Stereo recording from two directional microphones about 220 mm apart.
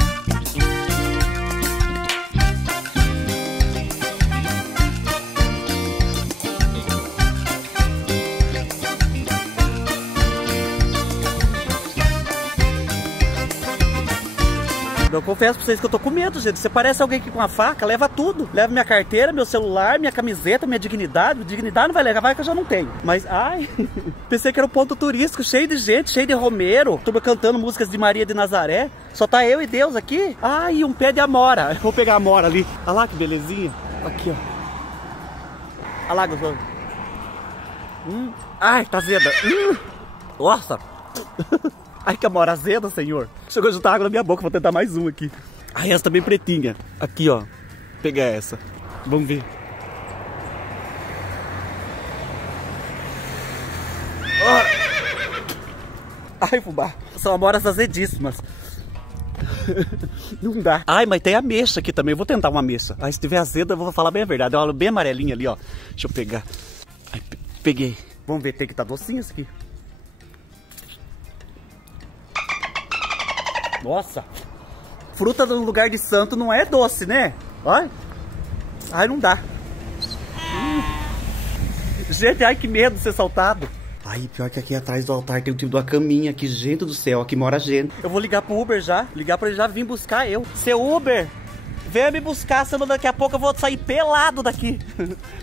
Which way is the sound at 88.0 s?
10° left (ahead or behind).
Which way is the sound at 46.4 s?
15° left (ahead or behind).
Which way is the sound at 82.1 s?
10° left (ahead or behind).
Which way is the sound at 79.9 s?
Centre (ahead or behind).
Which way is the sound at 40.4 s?
10° left (ahead or behind).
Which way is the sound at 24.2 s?
10° left (ahead or behind).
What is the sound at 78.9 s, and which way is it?
Speech, 15° left (ahead or behind).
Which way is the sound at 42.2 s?
Centre (ahead or behind).